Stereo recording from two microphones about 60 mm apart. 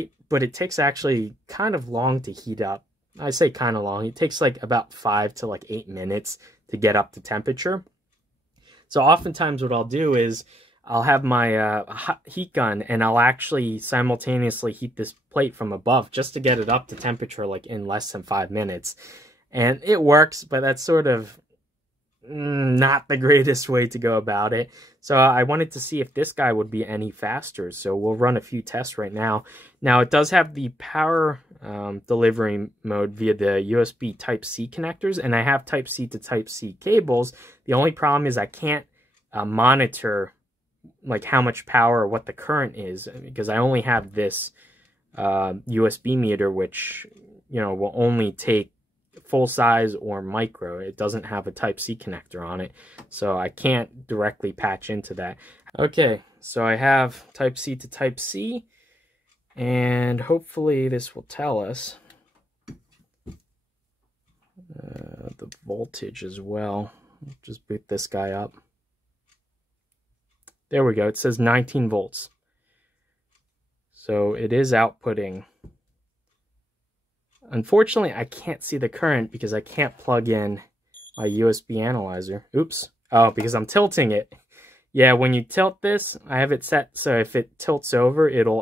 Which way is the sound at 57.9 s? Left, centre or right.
Right.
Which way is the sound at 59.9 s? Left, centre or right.
Left.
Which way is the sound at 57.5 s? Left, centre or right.
Centre.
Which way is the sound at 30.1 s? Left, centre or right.
Centre.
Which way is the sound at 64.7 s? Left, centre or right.
Right.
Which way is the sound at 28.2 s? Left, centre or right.
Right.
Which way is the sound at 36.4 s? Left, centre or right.
Right.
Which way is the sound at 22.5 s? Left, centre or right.
Right.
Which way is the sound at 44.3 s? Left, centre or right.
Right.